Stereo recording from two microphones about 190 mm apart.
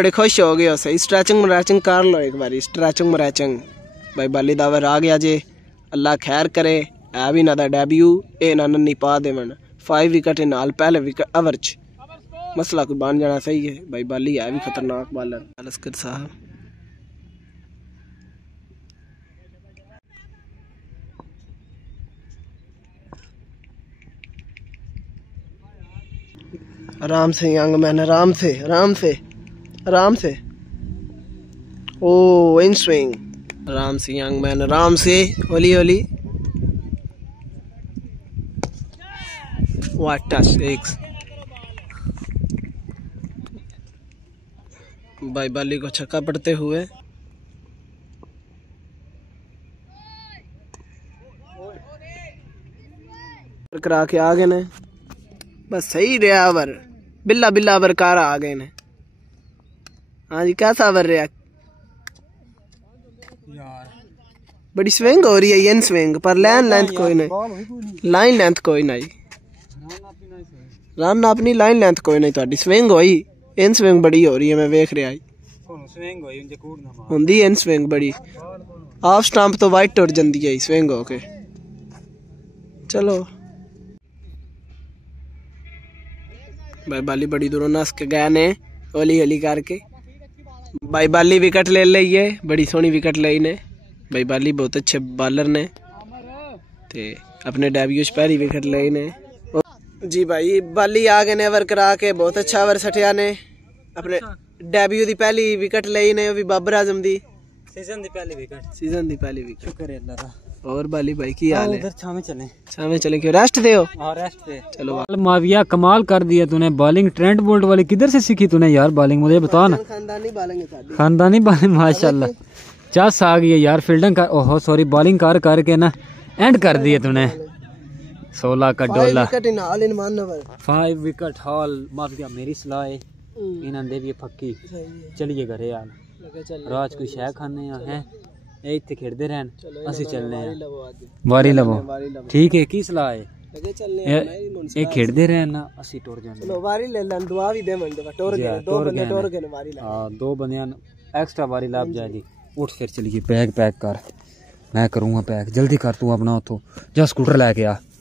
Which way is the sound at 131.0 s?
5° right (ahead or behind).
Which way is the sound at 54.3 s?
20° right (ahead or behind).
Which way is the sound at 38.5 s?
10° right (ahead or behind).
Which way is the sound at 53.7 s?
10° right (ahead or behind).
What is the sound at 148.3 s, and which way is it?
Speech, 10° right (ahead or behind).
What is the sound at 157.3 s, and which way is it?
Speech, 15° left (ahead or behind).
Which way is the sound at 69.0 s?
5° left (ahead or behind).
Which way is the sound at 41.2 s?
40° left (ahead or behind).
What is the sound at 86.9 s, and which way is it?
Speech, centre (ahead or behind).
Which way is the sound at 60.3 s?
10° right (ahead or behind).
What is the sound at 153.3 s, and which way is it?
Speech, 5° right (ahead or behind).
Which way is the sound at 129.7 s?
15° right (ahead or behind).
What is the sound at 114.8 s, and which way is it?
Speech, 5° left (ahead or behind).